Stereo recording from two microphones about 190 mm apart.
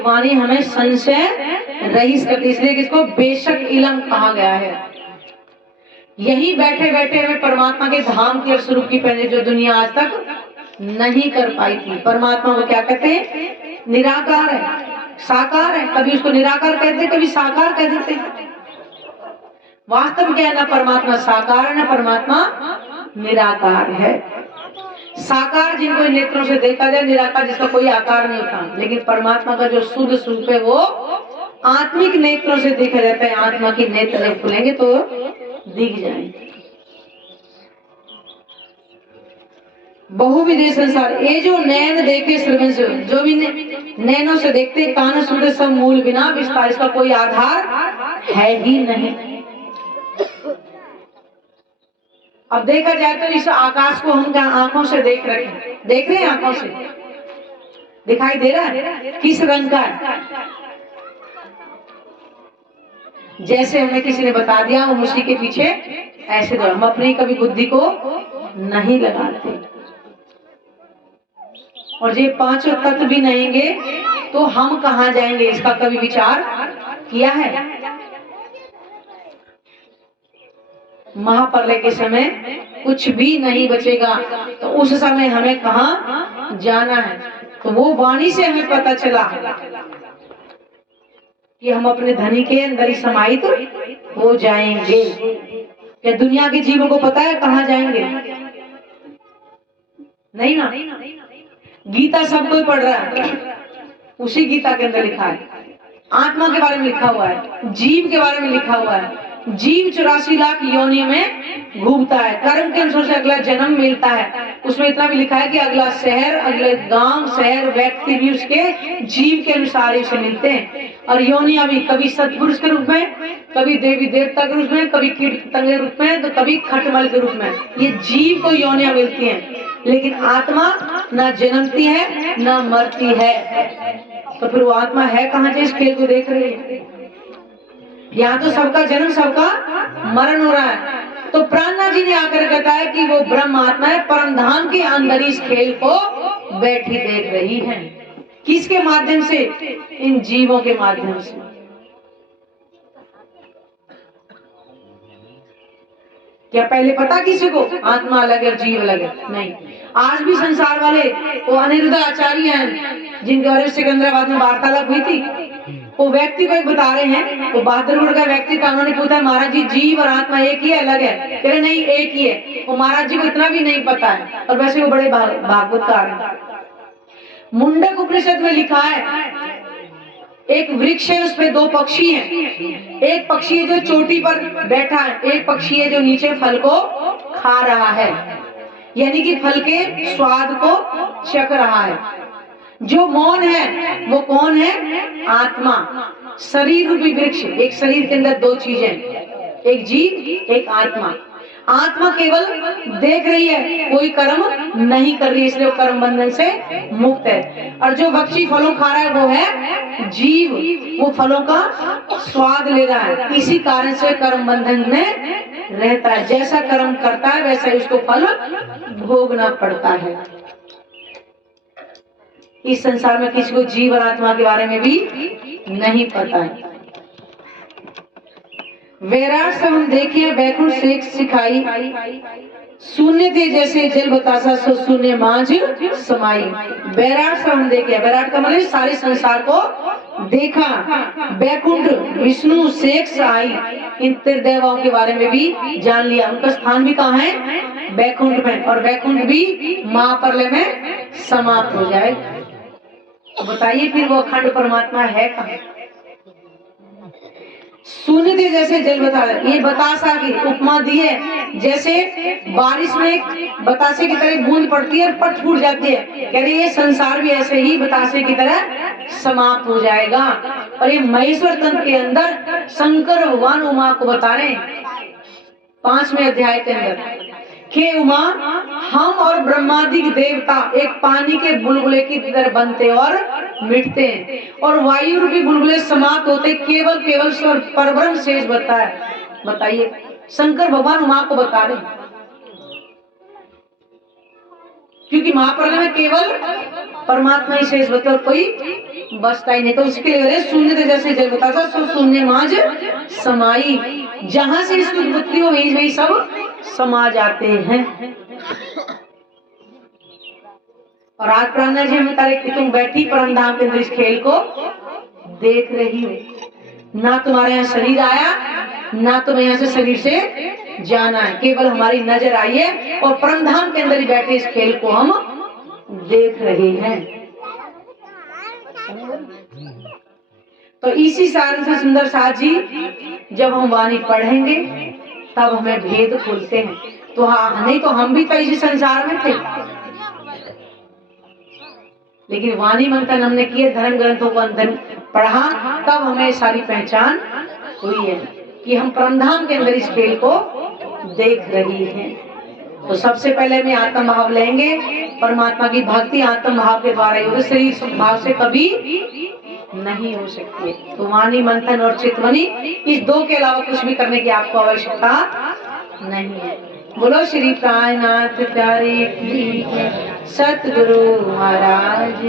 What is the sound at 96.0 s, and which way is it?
Speech, 20° right (ahead or behind).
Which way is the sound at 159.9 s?
20° right (ahead or behind).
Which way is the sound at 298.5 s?
Centre (ahead or behind).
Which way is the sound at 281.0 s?
15° right (ahead or behind).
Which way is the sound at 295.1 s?
20° right (ahead or behind).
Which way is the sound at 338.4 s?
20° right (ahead or behind).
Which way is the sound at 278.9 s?
20° right (ahead or behind).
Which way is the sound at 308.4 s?
65° right (ahead or behind).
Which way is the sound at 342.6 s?
20° right (ahead or behind).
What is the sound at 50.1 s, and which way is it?
Music, 25° right (ahead or behind).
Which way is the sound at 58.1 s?
20° right (ahead or behind).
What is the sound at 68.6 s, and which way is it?
A woman's voice, 20° right (ahead or behind).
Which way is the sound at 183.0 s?
15° right (ahead or behind).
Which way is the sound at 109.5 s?
20° right (ahead or behind).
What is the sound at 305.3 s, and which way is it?
A woman's voice, 20° right (ahead or behind).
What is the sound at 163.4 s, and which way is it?
A woman's voice, 20° right (ahead or behind).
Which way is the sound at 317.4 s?
15° right (ahead or behind).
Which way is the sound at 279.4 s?
15° right (ahead or behind).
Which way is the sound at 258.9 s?
20° right (ahead or behind).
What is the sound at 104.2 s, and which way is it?
Speech, 20° right (ahead or behind).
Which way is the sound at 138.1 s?
20° right (ahead or behind).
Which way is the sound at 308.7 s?
65° right (ahead or behind).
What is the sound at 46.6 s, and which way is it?
A woman's voice, 20° right (ahead or behind).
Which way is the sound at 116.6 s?
20° right (ahead or behind).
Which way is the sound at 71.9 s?
20° right (ahead or behind).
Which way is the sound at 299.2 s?
20° right (ahead or behind).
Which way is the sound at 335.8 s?
25° right (ahead or behind).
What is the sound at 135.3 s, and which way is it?
A man's voice, 20° right (ahead or behind).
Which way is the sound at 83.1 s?
20° right (ahead or behind).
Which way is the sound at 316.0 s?
35° right (ahead or behind).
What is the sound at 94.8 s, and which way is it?
Speech, 55° left (ahead or behind).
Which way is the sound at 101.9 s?
20° right (ahead or behind).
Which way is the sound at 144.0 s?
20° right (ahead or behind).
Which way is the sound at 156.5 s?
15° right (ahead or behind).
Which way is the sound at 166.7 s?
20° right (ahead or behind).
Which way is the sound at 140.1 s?
20° right (ahead or behind).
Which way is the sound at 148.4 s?
20° right (ahead or behind).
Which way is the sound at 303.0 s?
20° right (ahead or behind).